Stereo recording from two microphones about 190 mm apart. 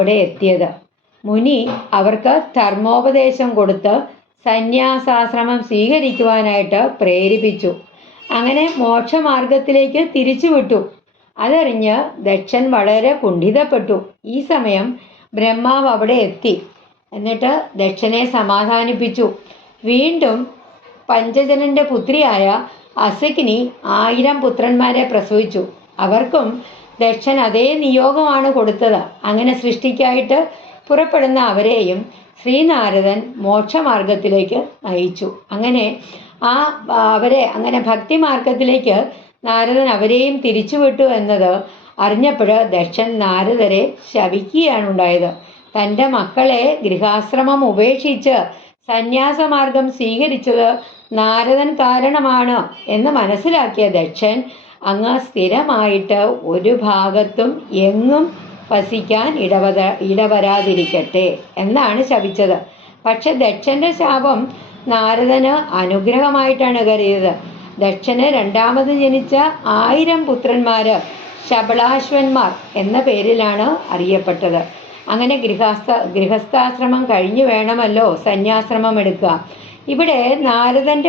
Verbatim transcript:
അവിടെ എത്തിയത്. മുനി അവർക്ക് ധർമ്മോപദേശം കൊടുത്ത് സന്യാസാശ്രമം സ്വീകരിക്കുവാനായിട്ട് പ്രേരിപ്പിച്ചു. അങ്ങനെ മോക്ഷമാർഗത്തിലേക്ക് തിരിച്ചുവിട്ടു. അതറിഞ്ഞ് ദക്ഷൻ വളരെ കുണ്ഠിതപ്പെട്ടു. ഈ സമയം ബ്രഹ്മാവ് അവിടെ എത്തി. എന്നിട്ട് ദക്ഷനെ സമാധാനിപ്പിച്ചു. വീണ്ടും പഞ്ചജനന്റെ പുത്രിയായ അസകിനി ആയിരം പുത്രന്മാരെ പ്രസവിച്ചു. അവർക്കും ദക്ഷൻ അതേ നിയോഗമാണ് കൊടുത്തത്. അങ്ങനെ സൃഷ്ടിക്കായിട്ട് പുറപ്പെടുന്ന അവരെയും ശ്രീനാരദൻ മോക്ഷമാർഗത്തിലേക്ക് നയിച്ചു. അങ്ങനെ ആ അവരെ അങ്ങനെ ഭക്തിമാർഗത്തിലേക്ക് നാരദൻ അവരെയും തിരിച്ചുവിട്ടു എന്നത് അറിഞ്ഞപ്പോൾ ദക്ഷൻ നാരദരെ ശപിക്കുകയാണ് ഉണ്ടായത്. തൻ്റെ മക്കളെ ഗൃഹാശ്രമം ഉപേക്ഷിച്ച് സന്യാസമാർഗം സ്വീകരിച്ചത് നാരദൻ കാരണമാണ് എന്ന് മനസ്സിലാക്കിയ ദക്ഷൻ അങ്ങ് സ്ഥിരമായിട്ട് ഒരു ഭാഗത്തും എങ്ങും വസിക്കാൻ ഇടവത ഇടവരാതിരിക്കട്ടെ എന്നാണ് ശപിച്ചത്. പക്ഷെ ദക്ഷന്റെ ശാപം നാരദന് അനുഗ്രഹമായിട്ടാണ് കരുതിയത്. ദക്ഷന് രണ്ടാമത് ജനിച്ച ആയിരം പുത്രന്മാര് ശബളാശ്വന്മാർ എന്ന പേരിലാണ് അറിയപ്പെട്ടത്. അങ്ങനെ ഗൃഹസ്ഥ ഗൃഹസ്ഥാശ്രമം കഴിഞ്ഞു വേണമല്ലോ സന്യാശ്രമം എടുക്കുക. ഇവിടെ നാരദന്റെ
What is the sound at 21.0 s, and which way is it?
Speech, 30° left (ahead or behind).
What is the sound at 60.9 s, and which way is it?
A woman's voice, 30° left (ahead or behind).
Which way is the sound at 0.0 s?
35° left (ahead or behind).